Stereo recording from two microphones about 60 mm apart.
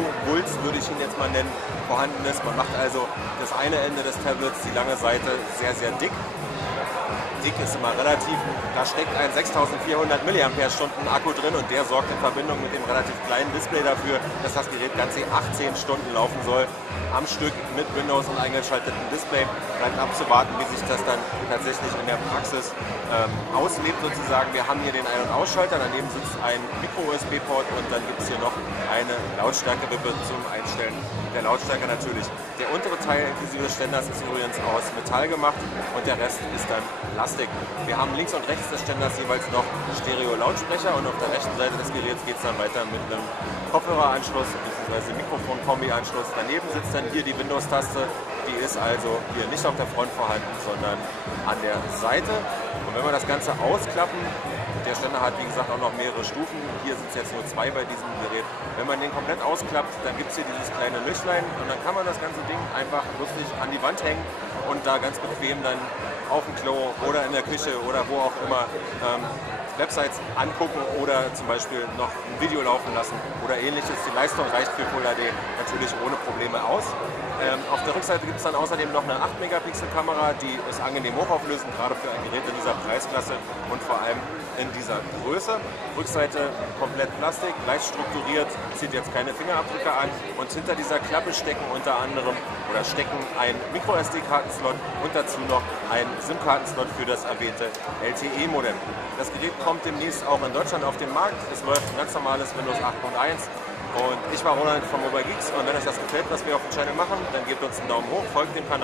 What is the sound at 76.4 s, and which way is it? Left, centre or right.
Speech, left.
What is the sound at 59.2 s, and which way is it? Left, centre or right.
Speech, left.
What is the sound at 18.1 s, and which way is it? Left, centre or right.
Speech, left.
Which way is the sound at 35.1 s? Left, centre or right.
Left.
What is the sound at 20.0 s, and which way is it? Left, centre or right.
Speech, left.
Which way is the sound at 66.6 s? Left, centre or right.
Left.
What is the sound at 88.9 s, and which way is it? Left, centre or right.
Speech, left.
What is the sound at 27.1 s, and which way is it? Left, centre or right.
Speech, left.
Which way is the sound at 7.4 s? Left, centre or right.
Left.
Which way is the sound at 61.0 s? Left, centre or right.
Left.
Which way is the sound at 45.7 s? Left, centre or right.
Left.